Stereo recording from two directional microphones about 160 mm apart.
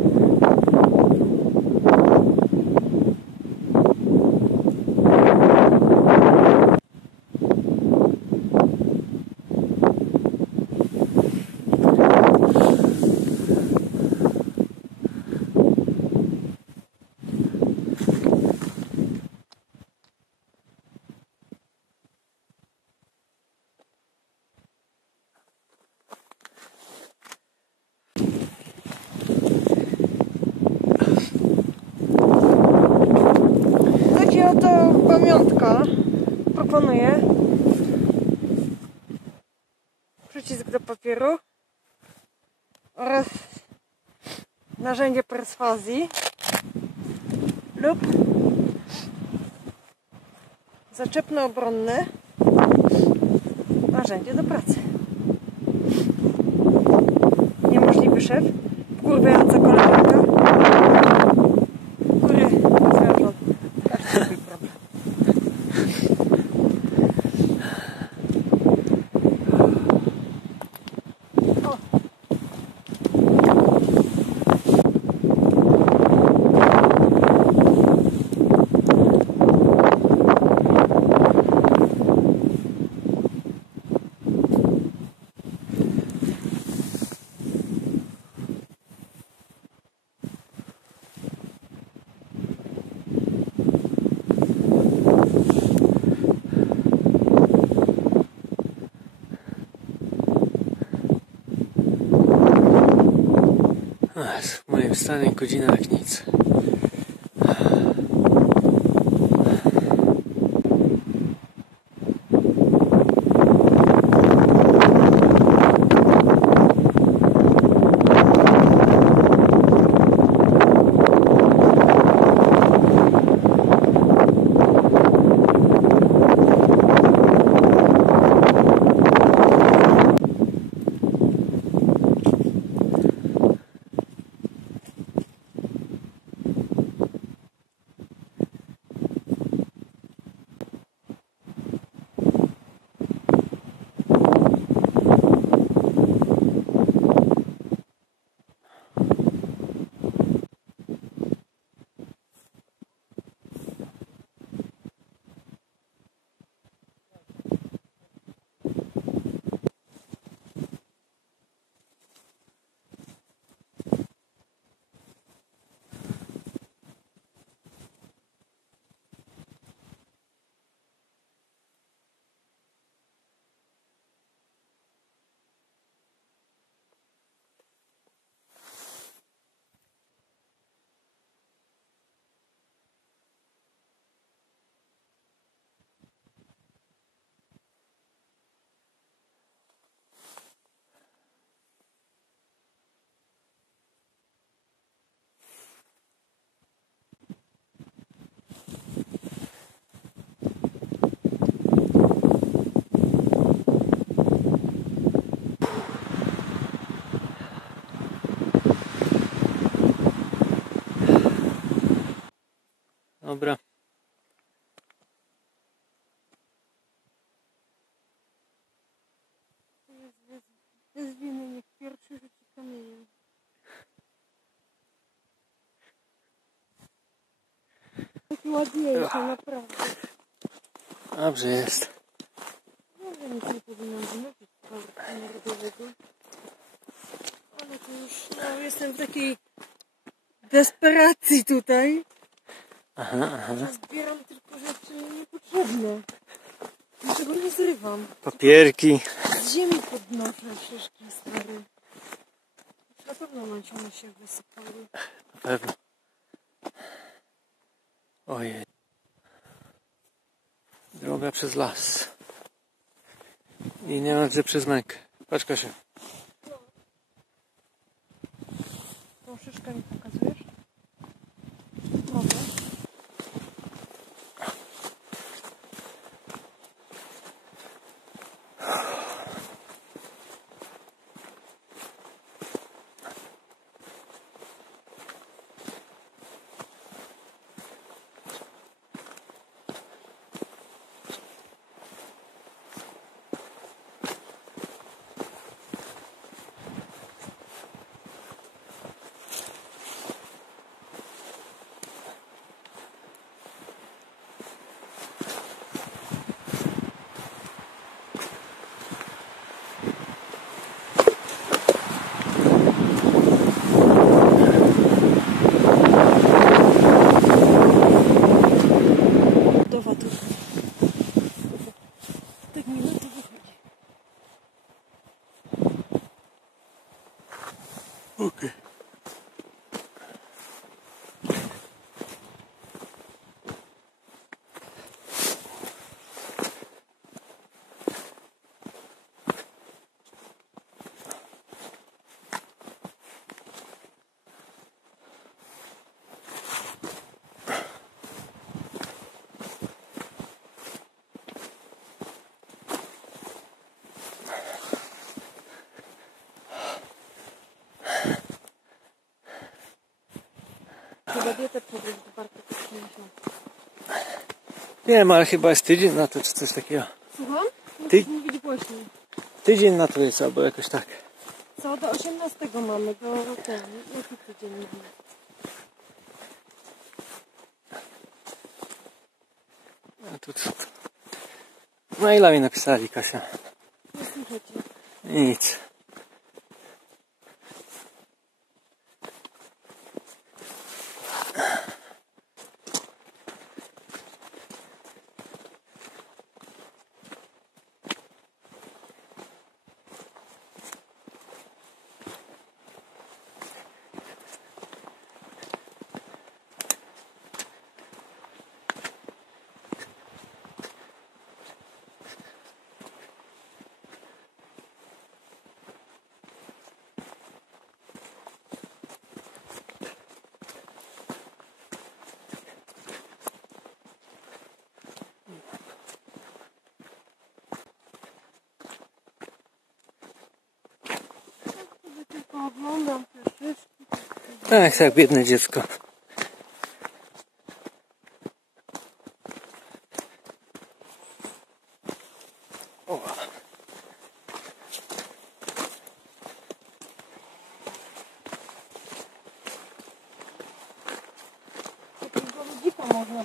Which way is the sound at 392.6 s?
25° right (ahead or behind).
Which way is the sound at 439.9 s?
20° right (ahead or behind).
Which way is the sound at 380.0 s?
5° right (ahead or behind).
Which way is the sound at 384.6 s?
15° right (ahead or behind).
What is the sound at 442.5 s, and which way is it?
Walk, 15° right (ahead or behind).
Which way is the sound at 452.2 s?
20° right (ahead or behind).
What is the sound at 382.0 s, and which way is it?
Speech, 20° right (ahead or behind).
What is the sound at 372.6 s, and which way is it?
Speech, 30° left (ahead or behind).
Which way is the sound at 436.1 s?
15° right (ahead or behind).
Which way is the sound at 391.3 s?
Centre (ahead or behind).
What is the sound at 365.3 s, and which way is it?
Speech, centre (ahead or behind).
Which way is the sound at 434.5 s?
15° left (ahead or behind).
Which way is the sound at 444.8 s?
20° right (ahead or behind).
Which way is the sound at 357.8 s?
5° left (ahead or behind).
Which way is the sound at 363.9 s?
Centre (ahead or behind).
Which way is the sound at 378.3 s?
30° right (ahead or behind).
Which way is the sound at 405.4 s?
20° right (ahead or behind).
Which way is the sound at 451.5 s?
25° right (ahead or behind).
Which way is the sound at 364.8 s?
15° right (ahead or behind).